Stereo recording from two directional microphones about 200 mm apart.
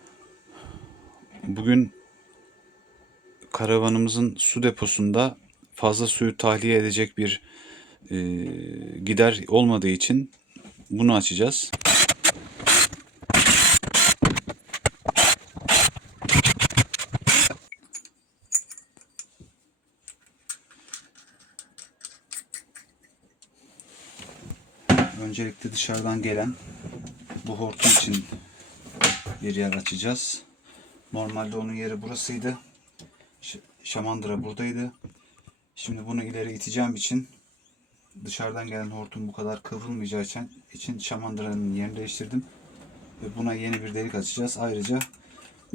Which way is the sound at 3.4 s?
15° right (ahead or behind).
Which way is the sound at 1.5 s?
20° right (ahead or behind).